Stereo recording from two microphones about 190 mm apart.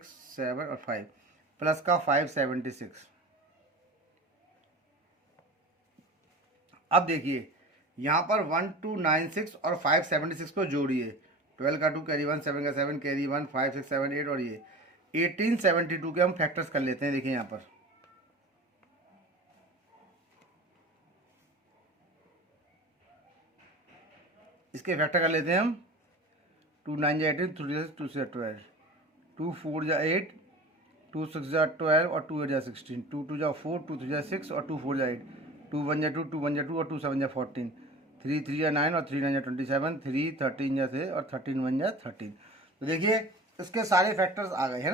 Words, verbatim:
Seven और five, plus का five seventy six. अब देखिए यहाँ पर वन टू नाइन सिक्स और फाइव सेवेंटी सिक्स को जोड़िए, ट्वेल्व का टू कैरी वन, सेवन का seven carry one, five six seven eight और ये एटीन सेवेंटी टू के हम फैक्टर्स कर लेते हैं। देखिए यहाँ पर इसके फैक्टर कर लेते हैं हम, टू नाइन जा एटीन, थ्री टू से ट्वेल्व, टू फोर जा एट, टू सिक्स जा ट्वेल्व और टू एट जा सिक्सटीन, टू टू जा फोर, टू थ्री जा सिक्स और टू फोर जा एट, टू वन जा टू, टू वन जा टू और टू सेवन जा फोर्टीन, थ्री थ्री जा नाइन और थ्री नाइन जा ट्वेंटी सेवन, थ्री थर्टीन जा थे और थर्टीन वन जा थर्टीन। तो देखिए इसके सारे फैक्टर्स आ गए हैं।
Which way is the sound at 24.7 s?
40° right (ahead or behind).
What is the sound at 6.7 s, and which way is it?
Speech, 30° right (ahead or behind).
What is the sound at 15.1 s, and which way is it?
Speech, 40° right (ahead or behind).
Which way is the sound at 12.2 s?
40° right (ahead or behind).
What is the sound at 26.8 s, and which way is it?
Speech, 30° right (ahead or behind).